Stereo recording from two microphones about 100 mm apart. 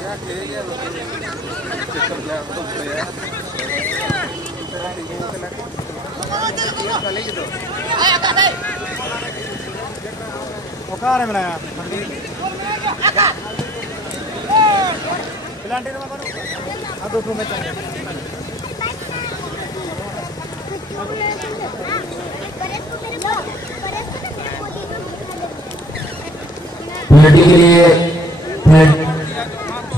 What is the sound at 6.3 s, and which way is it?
Speech, 40° right (ahead or behind).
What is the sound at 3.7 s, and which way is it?
Neigh, 20° left (ahead or behind).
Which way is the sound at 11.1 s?
10° left (ahead or behind).